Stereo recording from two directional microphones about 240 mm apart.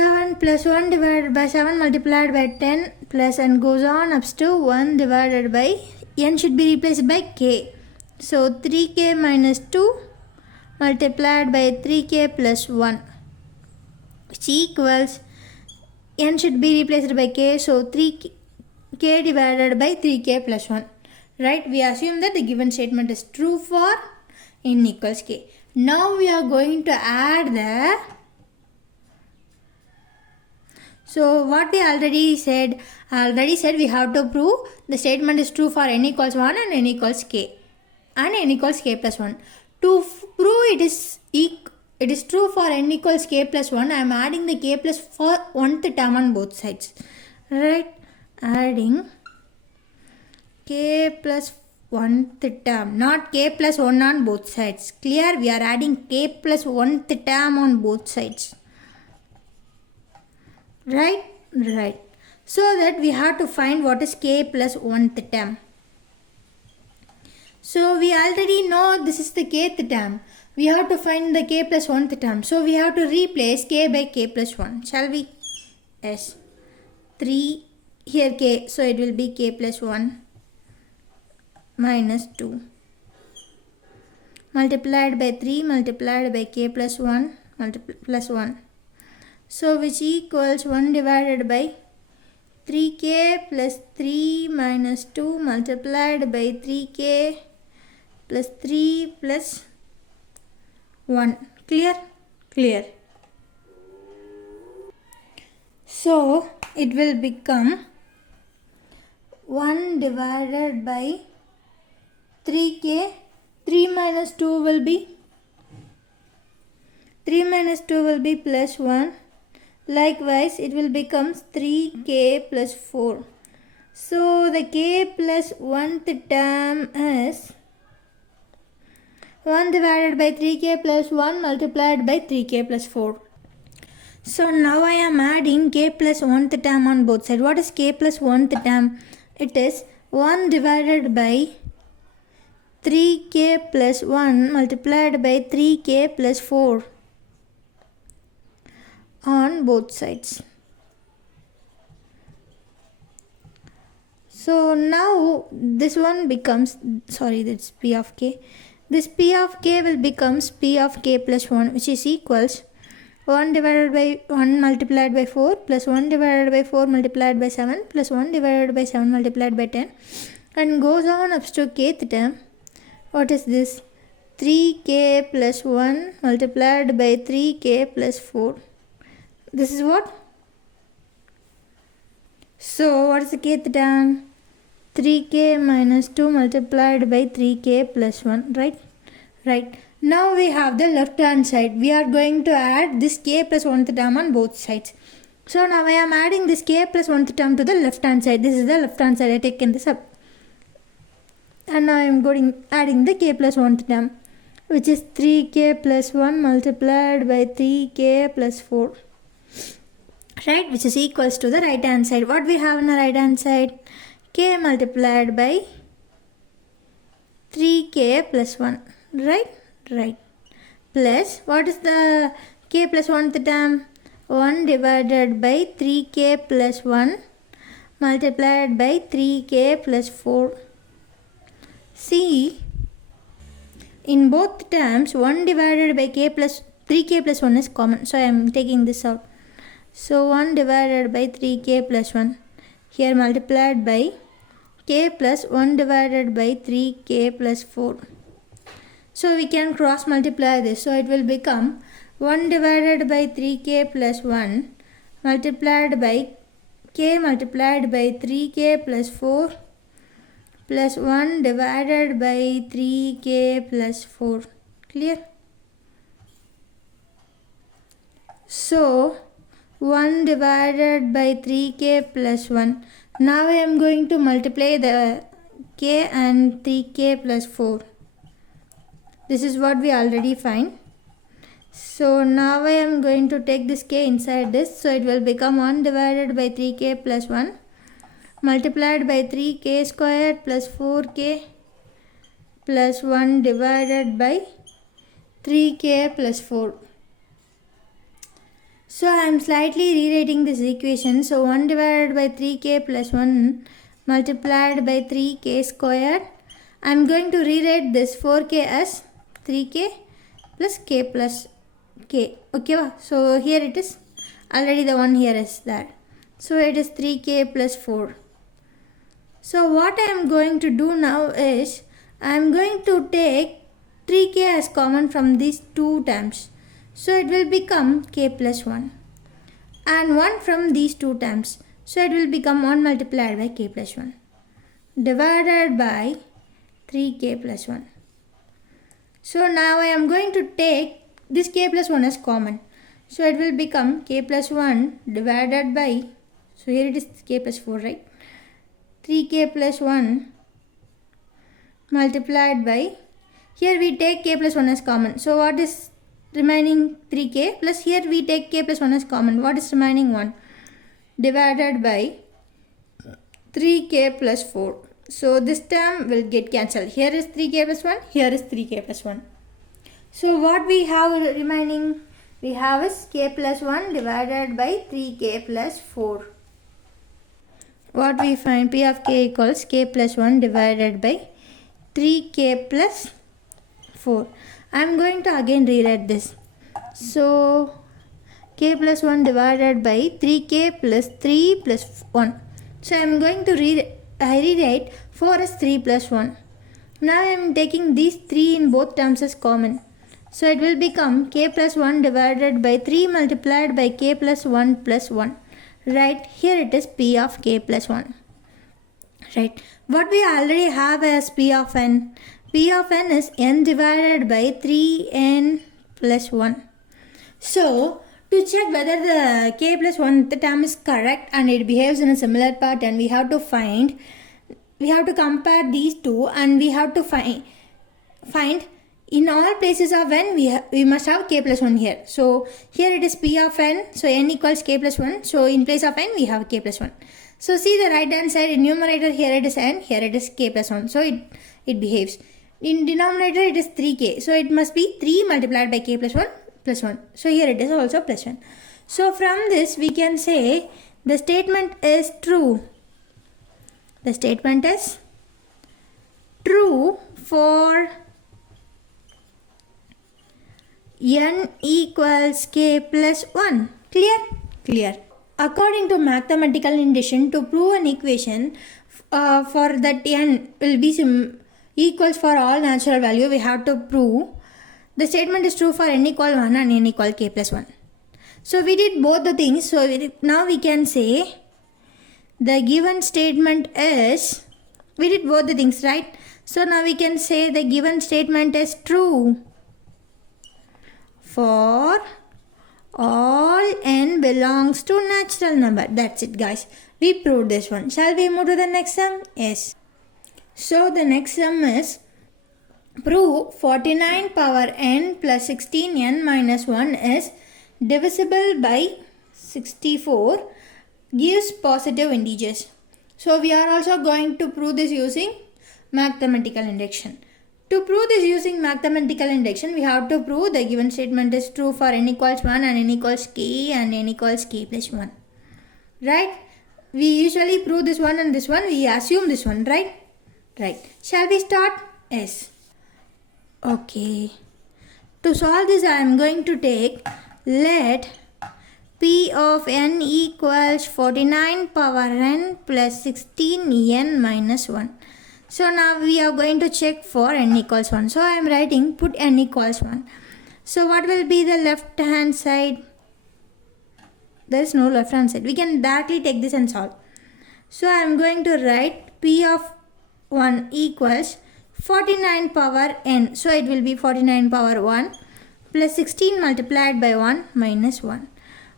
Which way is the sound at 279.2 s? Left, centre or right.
Left.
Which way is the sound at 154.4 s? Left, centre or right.
Left.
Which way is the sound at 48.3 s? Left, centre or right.
Left.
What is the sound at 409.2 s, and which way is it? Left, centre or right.
A woman's voice, left.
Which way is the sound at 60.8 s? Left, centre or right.
Left.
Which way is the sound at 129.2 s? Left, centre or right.
Left.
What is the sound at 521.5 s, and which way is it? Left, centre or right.
A woman's voice, left.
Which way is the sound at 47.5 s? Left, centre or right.
Left.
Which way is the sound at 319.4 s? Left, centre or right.
Left.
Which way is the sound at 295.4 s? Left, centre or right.
Left.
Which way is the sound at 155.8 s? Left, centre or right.
Left.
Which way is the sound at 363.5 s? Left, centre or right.
Left.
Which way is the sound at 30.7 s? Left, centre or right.
Left.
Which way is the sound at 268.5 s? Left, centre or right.
Left.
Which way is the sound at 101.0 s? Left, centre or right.
Left.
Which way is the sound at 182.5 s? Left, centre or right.
Left.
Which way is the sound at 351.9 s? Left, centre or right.
Left.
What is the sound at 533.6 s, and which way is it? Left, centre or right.
A woman's voice, left.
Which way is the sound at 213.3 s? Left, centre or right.
Left.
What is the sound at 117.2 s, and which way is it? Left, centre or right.
A woman's voice, left.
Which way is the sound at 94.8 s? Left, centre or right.
Left.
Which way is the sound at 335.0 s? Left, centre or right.
Left.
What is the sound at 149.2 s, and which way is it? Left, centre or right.
A woman's voice, left.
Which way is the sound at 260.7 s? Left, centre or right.
Left.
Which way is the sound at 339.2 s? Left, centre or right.
Left.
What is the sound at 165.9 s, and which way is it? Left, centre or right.
A woman's voice, left.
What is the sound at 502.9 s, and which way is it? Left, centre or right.
A woman's voice, left.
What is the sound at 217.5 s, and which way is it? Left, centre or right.
A woman's voice, left.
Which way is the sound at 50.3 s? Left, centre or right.
Left.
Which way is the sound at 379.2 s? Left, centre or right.
Left.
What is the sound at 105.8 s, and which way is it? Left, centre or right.
A woman's voice, left.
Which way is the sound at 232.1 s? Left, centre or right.
Left.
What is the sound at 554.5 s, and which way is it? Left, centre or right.
A woman's voice, left.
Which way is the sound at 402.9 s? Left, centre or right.
Left.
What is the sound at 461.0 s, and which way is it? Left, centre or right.
A woman's voice, left.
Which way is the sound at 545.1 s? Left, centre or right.
Left.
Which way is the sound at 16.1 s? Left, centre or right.
Left.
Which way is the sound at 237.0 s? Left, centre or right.
Left.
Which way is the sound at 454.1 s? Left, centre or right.
Left.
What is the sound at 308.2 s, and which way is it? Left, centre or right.
A woman's voice, left.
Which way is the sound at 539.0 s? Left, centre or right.
Left.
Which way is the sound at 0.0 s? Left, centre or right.
Left.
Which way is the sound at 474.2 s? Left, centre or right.
Left.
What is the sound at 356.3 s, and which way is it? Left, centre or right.
A woman's voice, left.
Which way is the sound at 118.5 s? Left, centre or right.
Left.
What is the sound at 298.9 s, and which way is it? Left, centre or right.
Speech, left.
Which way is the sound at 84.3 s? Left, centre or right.
Left.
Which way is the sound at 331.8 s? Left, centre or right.
Left.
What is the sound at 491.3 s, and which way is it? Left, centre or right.
A woman's voice, left.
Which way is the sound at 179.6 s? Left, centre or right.
Left.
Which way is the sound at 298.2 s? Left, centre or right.
Left.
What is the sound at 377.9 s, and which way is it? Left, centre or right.
A woman's voice, left.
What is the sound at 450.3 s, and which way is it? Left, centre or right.
A woman's voice, left.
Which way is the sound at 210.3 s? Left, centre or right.
Left.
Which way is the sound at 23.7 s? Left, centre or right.
Left.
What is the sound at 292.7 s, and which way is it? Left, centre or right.
A woman's voice, left.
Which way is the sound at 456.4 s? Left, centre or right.
Left.